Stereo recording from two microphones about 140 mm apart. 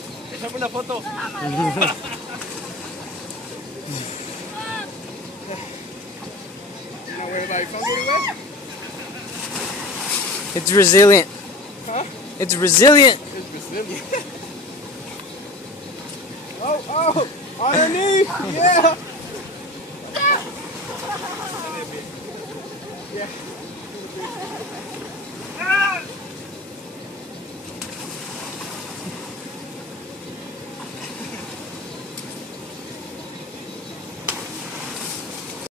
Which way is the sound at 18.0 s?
60° left (ahead or behind).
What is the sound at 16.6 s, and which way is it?
Vehicle, 50° left (ahead or behind).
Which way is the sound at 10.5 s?
25° left (ahead or behind).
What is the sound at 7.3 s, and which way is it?
Speech, 60° left (ahead or behind).